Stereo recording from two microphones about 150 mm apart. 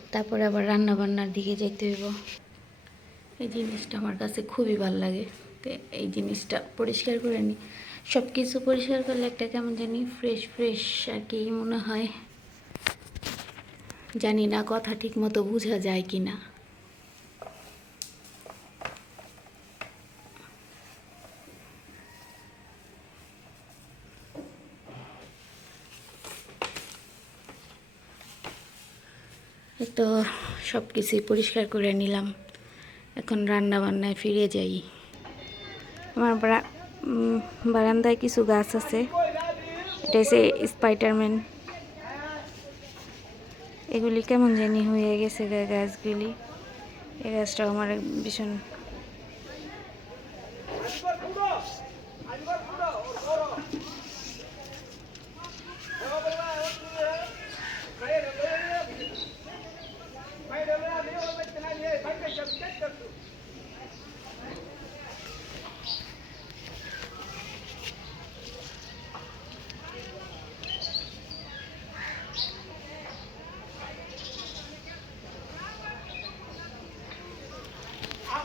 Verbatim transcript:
তারপরে আবার রান্না বান্নার দিকে যেতে হইব। এই জিনিসটা আমার কাছে খুবই ভালো লাগে, তো এই জিনিসটা পরিষ্কার করে নিই। সব কিছু পরিষ্কার করলে একটা কেমন জানি ফ্রেশ ফ্রেশ আর কি মনে হয়, জানি না কথা ঠিক মতো বোঝা যায় কি না। তো সব কিছুই পরিষ্কার করে নিলাম, এখন রান্না বান্নায় ফিরে যাই। আমার বারান্দায় কিছু গাছ আছে, এটা হচ্ছে স্পাইডারম্যান। এগুলি কেমন জানি হয়ে গেছে গাছগুলি। এই গাছটাও আমার ভীষণ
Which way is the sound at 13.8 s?
5° right (ahead or behind).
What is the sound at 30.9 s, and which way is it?
Speech, 20° right (ahead or behind).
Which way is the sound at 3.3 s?
10° right (ahead or behind).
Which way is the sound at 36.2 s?
Centre (ahead or behind).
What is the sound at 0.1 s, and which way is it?
Speech, 20° right (ahead or behind).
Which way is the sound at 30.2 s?
10° right (ahead or behind).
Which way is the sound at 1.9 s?
Centre (ahead or behind).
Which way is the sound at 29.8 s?
30° right (ahead or behind).